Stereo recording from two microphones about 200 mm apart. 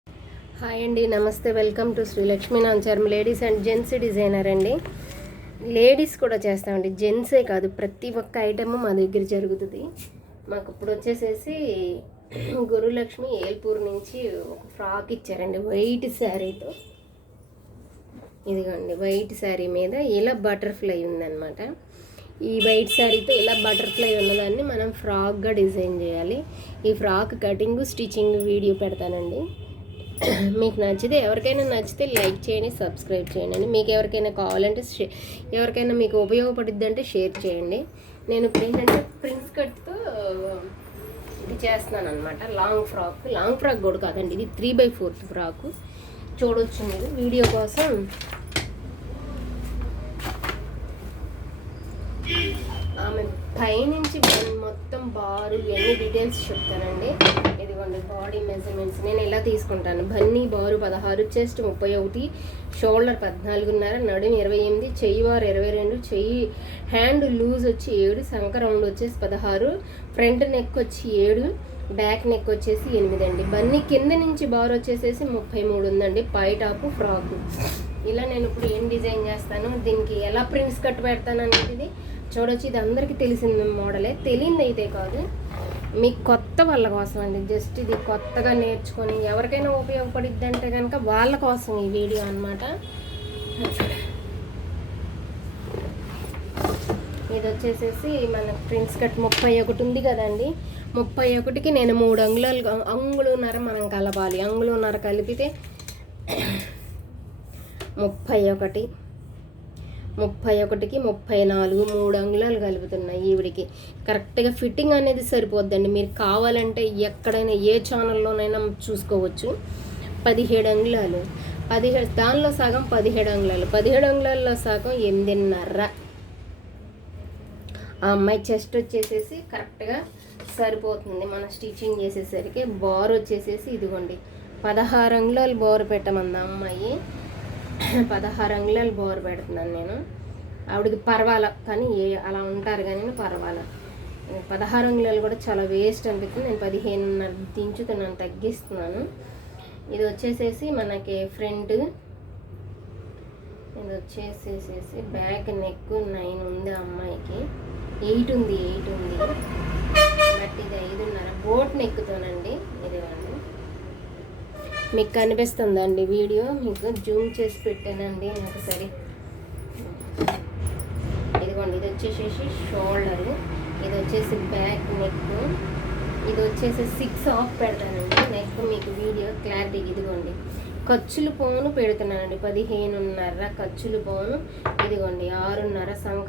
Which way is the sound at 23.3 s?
25° right (ahead or behind).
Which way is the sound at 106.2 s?
40° right (ahead or behind).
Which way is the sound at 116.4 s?
30° right (ahead or behind).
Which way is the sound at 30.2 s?
20° right (ahead or behind).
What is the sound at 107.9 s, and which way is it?
A woman's voice, 35° right (ahead or behind).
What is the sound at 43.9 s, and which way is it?
A woman's voice, 35° right (ahead or behind).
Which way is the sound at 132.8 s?
55° right (ahead or behind).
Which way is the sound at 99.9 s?
20° right (ahead or behind).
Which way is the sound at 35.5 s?
40° right (ahead or behind).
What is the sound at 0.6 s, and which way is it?
A woman's voice, 30° right (ahead or behind).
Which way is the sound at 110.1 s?
35° right (ahead or behind).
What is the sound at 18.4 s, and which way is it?
Speech, 35° right (ahead or behind).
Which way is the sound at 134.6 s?
50° right (ahead or behind).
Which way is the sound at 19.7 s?
50° right (ahead or behind).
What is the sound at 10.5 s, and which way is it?
Speech, 55° right (ahead or behind).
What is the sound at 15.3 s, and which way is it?
Speech, 55° right (ahead or behind).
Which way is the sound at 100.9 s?
50° right (ahead or behind).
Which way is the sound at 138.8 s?
60° right (ahead or behind).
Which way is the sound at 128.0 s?
25° right (ahead or behind).